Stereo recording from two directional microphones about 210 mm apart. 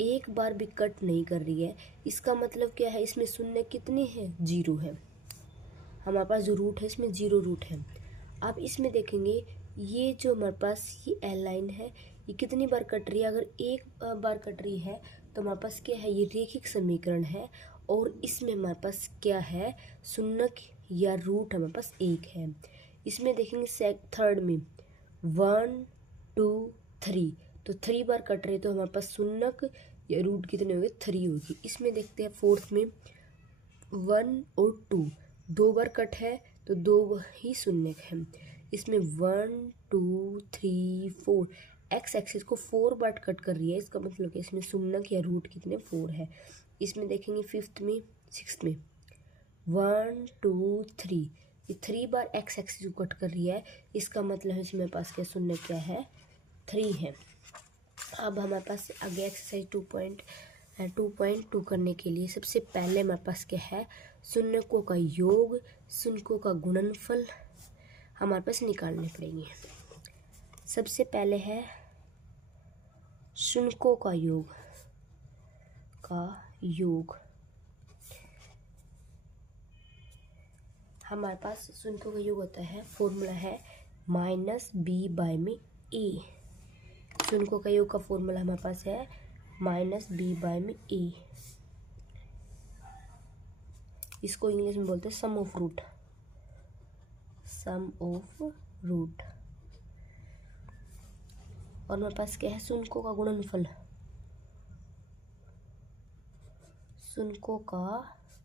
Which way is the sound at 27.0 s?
30° right (ahead or behind).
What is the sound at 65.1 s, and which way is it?
Speech, 45° right (ahead or behind).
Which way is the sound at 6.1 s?
35° right (ahead or behind).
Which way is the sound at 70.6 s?
40° right (ahead or behind).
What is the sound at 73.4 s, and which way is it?
A woman's voice, 35° right (ahead or behind).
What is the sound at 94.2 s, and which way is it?
A woman's voice, 30° right (ahead or behind).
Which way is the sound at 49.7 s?
35° right (ahead or behind).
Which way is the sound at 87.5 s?
40° right (ahead or behind).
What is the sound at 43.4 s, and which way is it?
Speech, 40° right (ahead or behind).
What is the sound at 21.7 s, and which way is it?
A woman's voice, 35° right (ahead or behind).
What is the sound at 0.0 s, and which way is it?
Speech, 35° right (ahead or behind).